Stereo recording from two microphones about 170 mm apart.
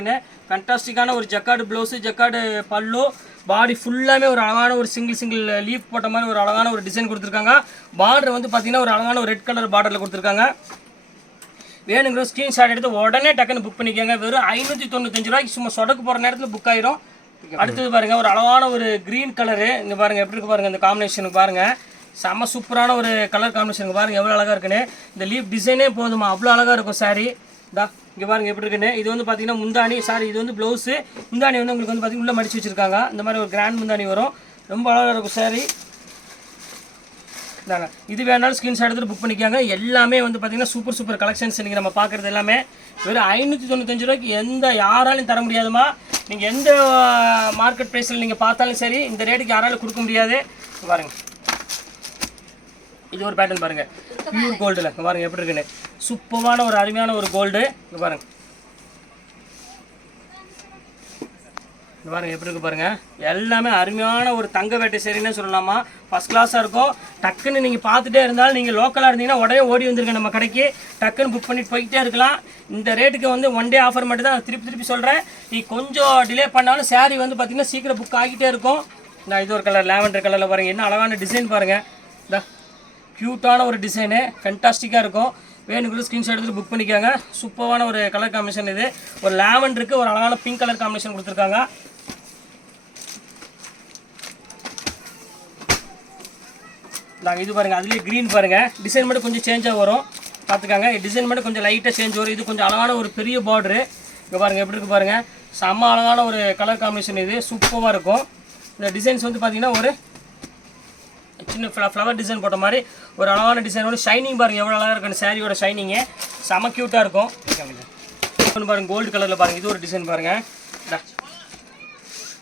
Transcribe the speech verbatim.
ஃபேண்டாஸ்டிக்கான ஒரு jacquard blouse, jacquard பல்லு, பாடி ஃபுல்லாமே ஒரு அழகான ஒரு சிங்கிள் சிங்கிள் லீஃப் போட்ட மாதிரி ஒரு அழகான ஒரு டிசைன் கொடுத்துருக்காங்க. பார்டர் வந்து பார்த்தீங்கன்னா ஒரு அழகான ஒரு ரெட் கலர் பார்டரில் கொடுத்துருக்காங்க. வேணுங்கிற ஸ்க்ரீன்ஷாட் எடுத்து உடனே டக்குன்னு புக் பண்ணிக்கோங்க. வெறும் ஐநூற்றி தொண்ணூத்தஞ்சு ரூபாய்க்கு சும்மா சொடக்கு போகிற நேரத்தில் புக் ஆயிரும். அடுத்தது பாருங்கள், ஒரு அழகான ஒரு க்ரீன் கலரு. இங்கே பாருங்கள் எப்படி இருக்கு பாருங்கள், இந்த காம்பினேஷனுக்கு பாருங்கள், செம்ம சூப்பரான ஒரு கலர் காம்பினேஷனுக்கு பாருங்கள் எவ்வளோ அழகாக இருக்குன்னு. இந்த லீஃப் டிசைனே போதுமா, அவ்வளோ அழகாக இருக்கும் சாரீ. இதா இங்கே பாருங்கள் எப்படி இருக்குன்னு. இது வந்து பார்த்தீங்கன்னா முந்தானி, சாரி இது வந்து ப்ளவுஸு. முந்தானி வந்து உங்களுக்கு வந்து பார்த்தீங்கன்னா உள்ளே மடிச்சு வச்சுருக்காங்க. இந்த மாதிரி ஒரு கிராண்ட் முந்தானி வரும், ரொம்ப அழகாக இருக்கும் சாரீ. இதாங்க, இது வேணாலும் ஸ்க்ரீன்ஷாட் எடுத்துகிட்டு புக் பண்ணிக்காங்க. எல்லாமே வந்து பார்த்தீங்கன்னா சூப்பர் சூப்பர் கலெக்ஷன்ஸ் இன்றைக்கி நம்ம பார்க்குறது எல்லாமே வெறும் ஐநூற்றி தொண்ணூத்தஞ்சு ரூபாய்க்கு எந்த யாராலையும் தர முடியாதுமா. நீங்கள் எந்த மார்க்கெட் ப்ரைஸில் நீங்கள் பார்த்தாலும் சரி இந்த ரேட்டுக்கு யாராலும் கொடுக்க முடியாது. பாருங்கள், இது ஒரு பேட்டர்ன் பாருங்கள், பியூர் கோல்டில் பாருங்கள் எப்படி இருக்குன்னு. சூப்பரான ஒரு அருமையான ஒரு கோல்டு. இங்கே பாருங்கள், இங்கே பாருங்கள் எப்படி இருக்குது பாருங்கள். எல்லாமே அருமையான ஒரு தங்க வேட்டை சரின்னு சொல்லலாமா. ஃபஸ்ட் கிளாஸாக இருக்கும். டக்குன்னு நீங்கள் பார்த்துட்டே இருந்தாலும் நீங்கள் லோக்கலாக இருந்தீங்கன்னா உடனே ஓடி வந்துருங்க நம்ம கடைக்கு, டக்குன்னு புக் பண்ணிட்டு போய்கிட்டே இருக்கலாம். இந்த ரேட்டுக்கு வந்து ஒன் டே ஆஃபர் மட்டும் தான், திருப்பி திருப்பி சொல்கிறேன். நீ கொஞ்சம் டிலே பண்ணாலும் சாரீ வந்து பார்த்திங்கன்னா சீக்கிரம் புக் ஆகிட்டே இருக்கும். நான் இது ஒரு கலர் லாவெண்டர் கலரில் பாருங்கள், என்ன அழகான டிசைன் பாருங்கள். இந்த க்யூட்டான ஒரு டிசைனு ஃபென்டாஸ்டிக்காக இருக்கும். வேணுங்கிற ஸ்க்ரீன்ஷாட் எடுத்து புக் பண்ணிக்காங்க. சூப்பரான ஒரு கலர் காம்பினேஷன். இது ஒரு லாவெண்டருக்கு ஒரு அழகான பிங்க் கலர் காம்பினேஷன் கொடுத்துருக்காங்க. நாங்கள் இது பாருங்கள், அதுலேயே க்ரீன் பாருங்கள், டிசைன் மட்டும் கொஞ்சம் சேஞ்சாக வரும் பார்த்துக்காங்க. டிசைன் மட்டும் கொஞ்சம் லைட்டாக சேஞ்ச் வரும். இது கொஞ்சம் அழகான ஒரு பெரிய பார்டரு. இங்கே பாருங்கள் எப்படி இருக்குது பாருங்கள், செம்ம அழகான ஒரு கலர் காம்பினேஷன். இது சூப்பராக இருக்கும். இந்த டிசைன்ஸ் வந்து பார்த்திங்கன்னா ஒரு சின்ன ஃப்ளவர் டிசைன் போட்ட மாதிரி ஒரு அழகான டிசைன் வரும். ஷைனிங் பாருங்கள் எவ்வளோ அழகாக இருக்கும். சாரியோட ஷைனிங்கு செம்ம க்யூட்டாக இருக்கும். பாருங்கள் கோல்டு கலரில் பாருங்கள், இது ஒரு டிசைன் பாருங்கள்.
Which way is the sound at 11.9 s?
5° left (ahead or behind).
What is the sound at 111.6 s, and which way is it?
Speech, 5° left (ahead or behind).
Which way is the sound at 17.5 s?
10° left (ahead or behind).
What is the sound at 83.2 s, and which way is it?
Speech, 5° left (ahead or behind).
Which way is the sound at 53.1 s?
15° left (ahead or behind).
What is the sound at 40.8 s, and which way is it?
Speech, 10° left (ahead or behind).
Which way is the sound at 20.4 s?
5° left (ahead or behind).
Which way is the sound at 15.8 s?
25° left (ahead or behind).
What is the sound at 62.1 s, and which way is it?
A man's voice, 5° left (ahead or behind).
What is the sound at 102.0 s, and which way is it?
Speech, 5° left (ahead or behind).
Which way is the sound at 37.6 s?
10° left (ahead or behind).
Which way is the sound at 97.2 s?
10° left (ahead or behind).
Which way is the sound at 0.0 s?
10° left (ahead or behind).